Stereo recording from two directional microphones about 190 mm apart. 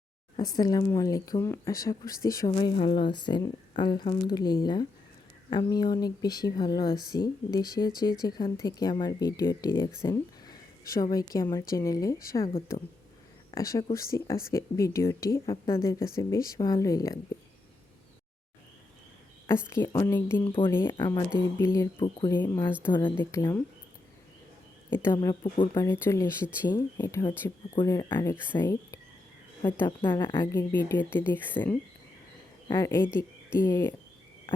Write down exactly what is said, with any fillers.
আসসালামু আলাইকুম। আশা করছি সবাই ভালো আছেন। আলহামদুলিল্লাহ আমি অনেক বেশি ভালো আছি। দেশে যে যেখান থেকে আমার ভিডিওটি দেখছেন সবাইকে আমার চ্যানেলে স্বাগতম। আশা করছি আজকে ভিডিওটি আপনাদের কাছে বেশ ভালোই লাগবে। আজকে অনেক দিন পরে আমাদের বিলের পুকুরে মাছ ধরা দেখলাম। এতো আমরা পুকুর পাড়ে চলে এসেছি। এটা হচ্ছে পুকুরের আরেক সাইড, হয়তো আপনারা আগের ভিডিওতে দেখছেন। আর এই দিক দিয়ে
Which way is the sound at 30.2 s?
25° left (ahead or behind).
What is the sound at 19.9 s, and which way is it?
Speech, 15° left (ahead or behind).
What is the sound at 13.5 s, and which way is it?
Speech, 15° left (ahead or behind).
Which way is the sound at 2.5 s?
30° left (ahead or behind).